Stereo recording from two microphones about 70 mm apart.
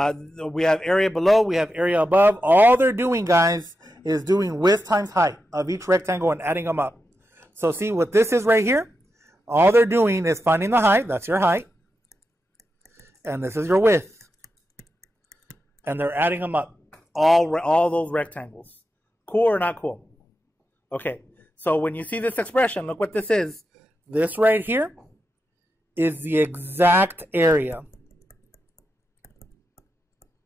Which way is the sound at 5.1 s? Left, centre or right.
Right.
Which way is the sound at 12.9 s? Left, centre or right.
Right.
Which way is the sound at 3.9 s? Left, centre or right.
Right.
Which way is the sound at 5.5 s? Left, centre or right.
Right.